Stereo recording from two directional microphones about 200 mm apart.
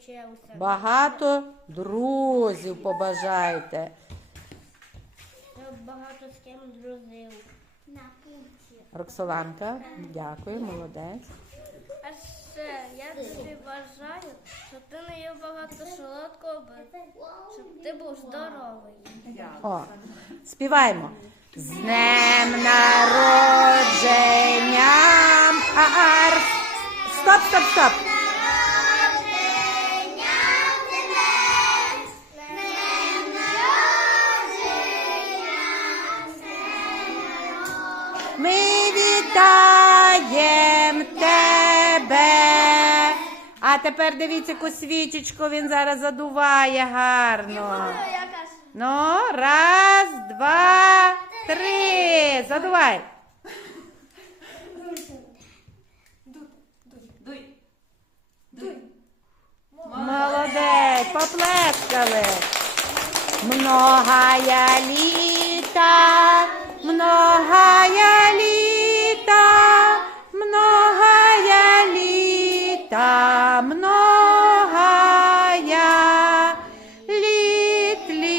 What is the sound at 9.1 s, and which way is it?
A woman's voice, 15° right (ahead or behind).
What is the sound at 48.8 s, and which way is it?
Speech, 5° right (ahead or behind).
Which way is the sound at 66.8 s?
10° right (ahead or behind).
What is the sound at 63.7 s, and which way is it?
Child singing, 10° right (ahead or behind).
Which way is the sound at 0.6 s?
10° right (ahead or behind).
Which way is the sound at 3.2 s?
10° right (ahead or behind).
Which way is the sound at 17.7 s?
Centre (ahead or behind).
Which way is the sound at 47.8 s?
10° left (ahead or behind).